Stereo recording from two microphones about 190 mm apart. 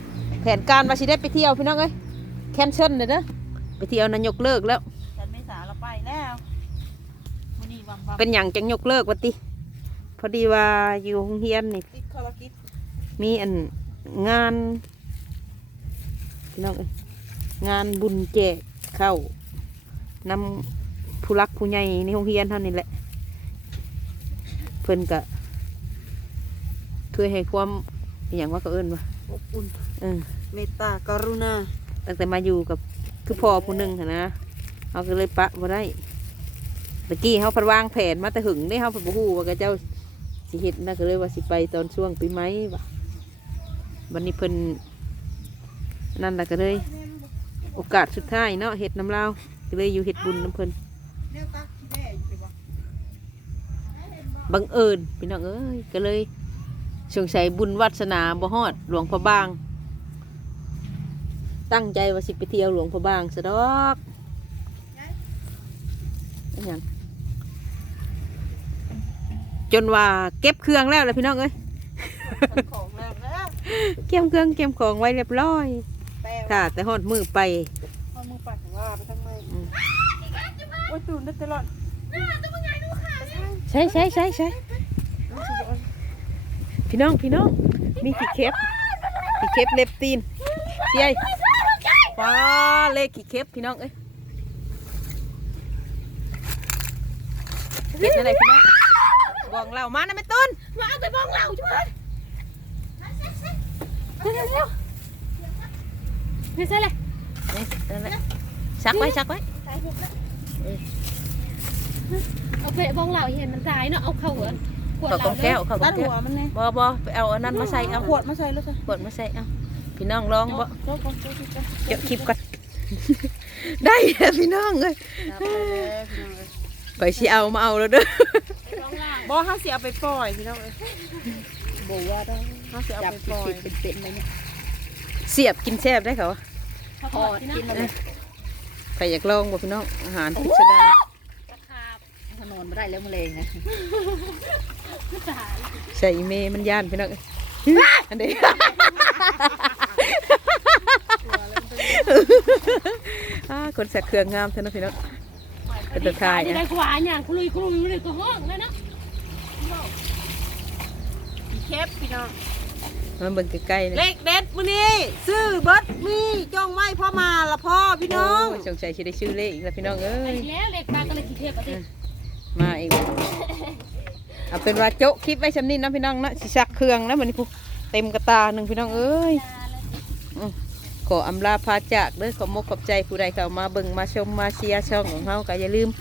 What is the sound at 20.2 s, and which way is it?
Speech, 15° right (ahead or behind).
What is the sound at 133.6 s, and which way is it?
Speech, 50° left (ahead or behind).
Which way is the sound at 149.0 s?
15° left (ahead or behind).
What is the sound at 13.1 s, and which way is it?
Speech, 10° right (ahead or behind).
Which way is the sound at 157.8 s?
40° left (ahead or behind).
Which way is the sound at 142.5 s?
45° left (ahead or behind).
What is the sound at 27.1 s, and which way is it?
Speech, 5° right (ahead or behind).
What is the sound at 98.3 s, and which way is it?
Screaming, 45° right (ahead or behind).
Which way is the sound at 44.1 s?
5° right (ahead or behind).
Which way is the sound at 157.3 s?
30° left (ahead or behind).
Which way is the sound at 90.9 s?
5° left (ahead or behind).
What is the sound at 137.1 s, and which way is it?
Speech, 45° left (ahead or behind).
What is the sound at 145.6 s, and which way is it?
Speech, centre (ahead or behind).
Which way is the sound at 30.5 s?
15° left (ahead or behind).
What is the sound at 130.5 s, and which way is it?
Speech, 50° left (ahead or behind).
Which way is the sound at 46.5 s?
Centre (ahead or behind).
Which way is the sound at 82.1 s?
60° left (ahead or behind).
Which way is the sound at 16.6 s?
15° right (ahead or behind).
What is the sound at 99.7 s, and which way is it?
Speech, centre (ahead or behind).